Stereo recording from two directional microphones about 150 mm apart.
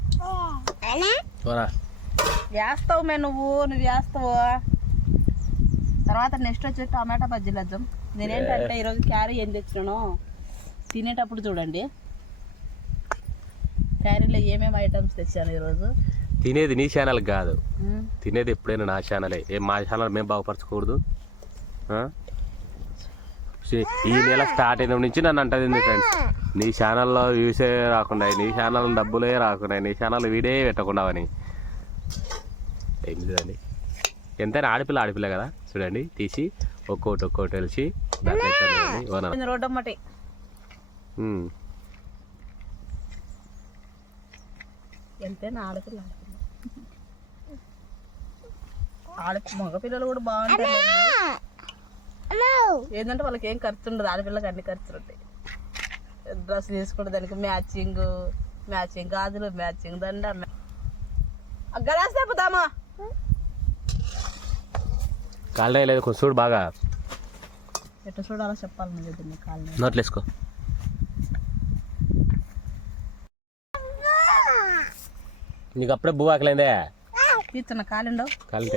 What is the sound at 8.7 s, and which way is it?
Speech, 25° right (ahead or behind).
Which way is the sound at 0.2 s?
20° left (ahead or behind).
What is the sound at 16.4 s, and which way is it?
Speech, 5° right (ahead or behind).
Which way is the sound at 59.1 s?
15° right (ahead or behind).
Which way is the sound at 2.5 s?
10° right (ahead or behind).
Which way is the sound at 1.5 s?
10° left (ahead or behind).